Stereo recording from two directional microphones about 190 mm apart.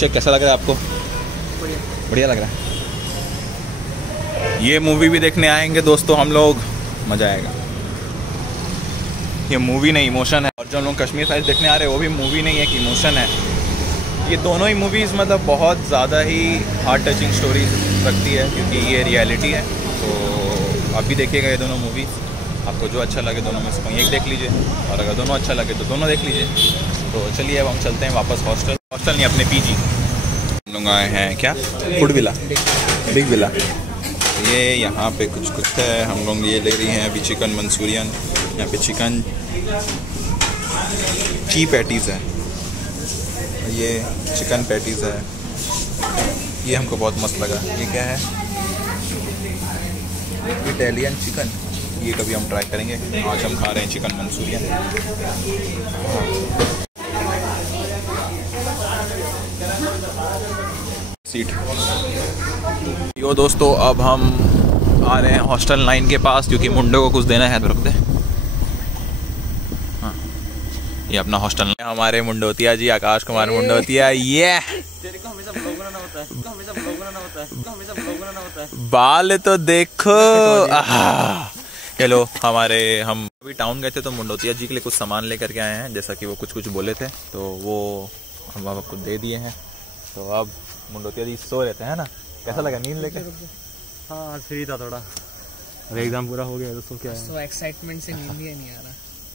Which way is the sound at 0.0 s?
35° right (ahead or behind).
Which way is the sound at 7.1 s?
20° left (ahead or behind).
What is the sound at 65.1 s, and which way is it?
Speech, 15° right (ahead or behind).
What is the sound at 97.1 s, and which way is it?
Speech, 55° left (ahead or behind).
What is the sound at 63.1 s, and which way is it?
Speech, 5° right (ahead or behind).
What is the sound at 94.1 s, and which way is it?
Speech, 10° left (ahead or behind).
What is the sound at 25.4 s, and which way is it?
Speech, centre (ahead or behind).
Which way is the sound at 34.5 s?
Centre (ahead or behind).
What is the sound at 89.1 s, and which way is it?
Speech, 25° right (ahead or behind).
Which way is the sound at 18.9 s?
5° right (ahead or behind).